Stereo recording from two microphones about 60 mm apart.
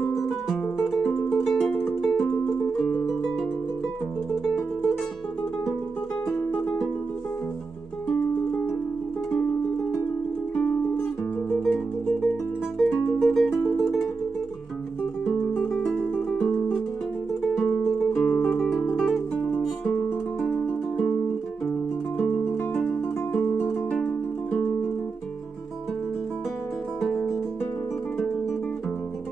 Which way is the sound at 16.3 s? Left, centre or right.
Centre.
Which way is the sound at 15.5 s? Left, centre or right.
Centre.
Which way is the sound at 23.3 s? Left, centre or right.
Centre.